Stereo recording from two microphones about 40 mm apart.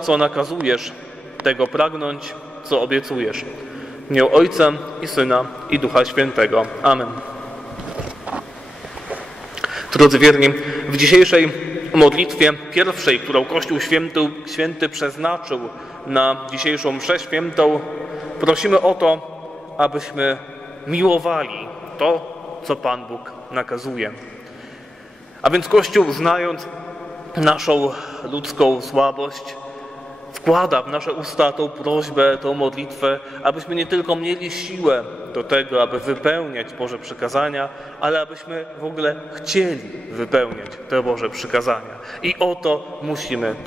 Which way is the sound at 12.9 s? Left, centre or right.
Centre.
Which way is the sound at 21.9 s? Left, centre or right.
Centre.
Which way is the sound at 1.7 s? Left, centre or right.
Centre.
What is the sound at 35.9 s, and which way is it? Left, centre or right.
A man's voice, centre.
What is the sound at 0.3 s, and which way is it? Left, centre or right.
A man's voice, centre.